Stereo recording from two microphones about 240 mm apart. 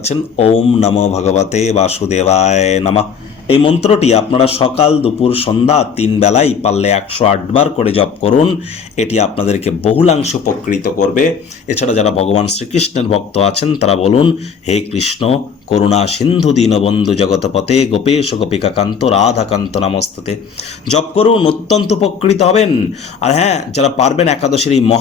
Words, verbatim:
ওম নমো ভগবতে বাসুদেবায় নমঃ। এই মন্ত্রটি আপনারা সকাল দুপুর সন্ধ্যা তিন বেলায় পারলে একশো আট বার করে জপ করুন। এটি আপনাদেরকে বহুলাংশ উপকৃত করবে। এছাড়া যারা ভগবান শ্রীকৃষ্ণের ভক্ত আছেন তারা বলুন, হে কৃষ্ণ করুণা সিন্ধু দীনবন্ধু জগৎপতে গোপেশ গোপিকা কান্ত রাধাকান্ত নমস্তুতে। জপ করুন, অত্যন্ত উপকৃত হবেন। আর হ্যাঁ, যারা পারবেন একাদশীর এই মহা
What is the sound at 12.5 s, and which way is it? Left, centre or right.
Speech, left.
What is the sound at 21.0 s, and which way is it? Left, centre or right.
Speech, left.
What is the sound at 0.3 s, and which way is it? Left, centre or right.
A man's voice, left.